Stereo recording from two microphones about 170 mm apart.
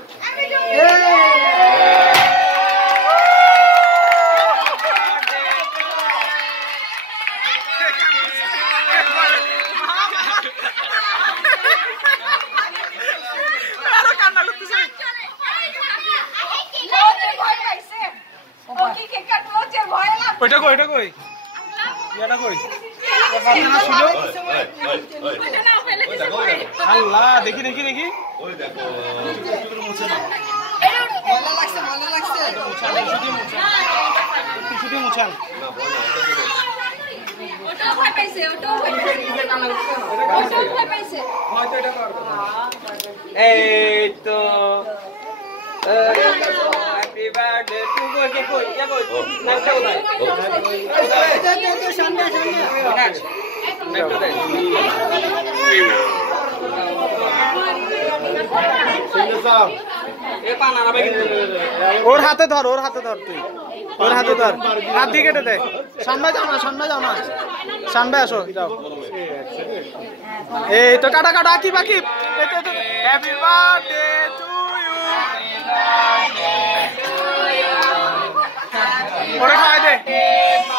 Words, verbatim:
ওইটা কই ওইটা কই ইয়াটা কই আল্লাহ দেখি দেখি দেখি ওই দেখো একটু মুছে না ময়লা লাগছে ময়লা লাগছে মুছান শুধু শুধু মুছান না বল না ওটা ভয় পাইছে ওটা ভয় পাইছে ওটা ভয় পাইছে হয়তো এটা করব এই তো হ্যাপি বার্থডে টু গো কে কই কে কই নাচটা কোথায় এই তো সামনে সামনে নাচ নাচটা দেখ সিঙ্গেল সাউ এ পানা না ভাই ওর হাতে ধর ওর হাতে ধর তুই ওর হাতে ধর হাত দিয়ে কেটে দে সামনে যাও না সামনে যাও না সামনে আসো যাও এই তো কাটা কাটা Akib Akib happy birthday to you ওরে খাওয়াই দে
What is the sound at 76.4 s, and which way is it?
Music, 10° left (ahead or behind).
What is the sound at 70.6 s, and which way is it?
Speech, 25° left (ahead or behind).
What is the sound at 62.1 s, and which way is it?
Speech, 20° left (ahead or behind).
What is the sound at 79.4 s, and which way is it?
Speech, 15° left (ahead or behind).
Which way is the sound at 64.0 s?
15° left (ahead or behind).